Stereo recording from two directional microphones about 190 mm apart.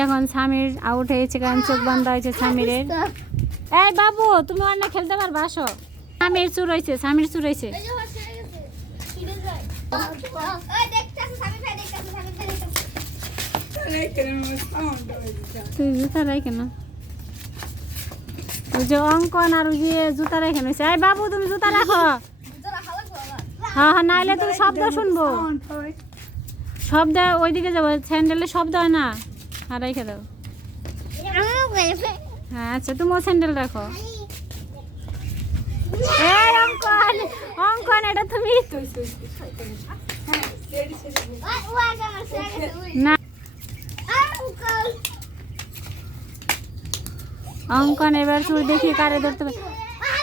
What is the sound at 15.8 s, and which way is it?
A woman's voice, 10° left (ahead or behind).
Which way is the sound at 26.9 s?
5° left (ahead or behind).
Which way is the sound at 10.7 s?
45° right (ahead or behind).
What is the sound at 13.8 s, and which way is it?
Speech, 60° left (ahead or behind).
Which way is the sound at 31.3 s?
40° right (ahead or behind).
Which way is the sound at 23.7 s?
10° left (ahead or behind).